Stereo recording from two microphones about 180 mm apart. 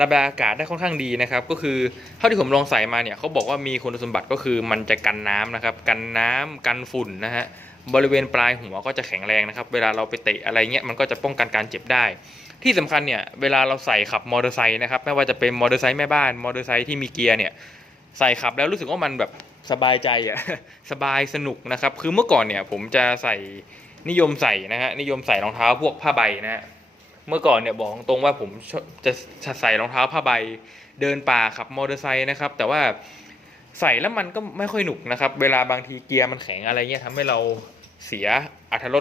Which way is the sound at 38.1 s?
Centre (ahead or behind).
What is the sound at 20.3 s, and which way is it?
A man's voice, 10° left (ahead or behind).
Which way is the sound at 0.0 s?
5° right (ahead or behind).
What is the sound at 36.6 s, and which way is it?
Speech, 50° left (ahead or behind).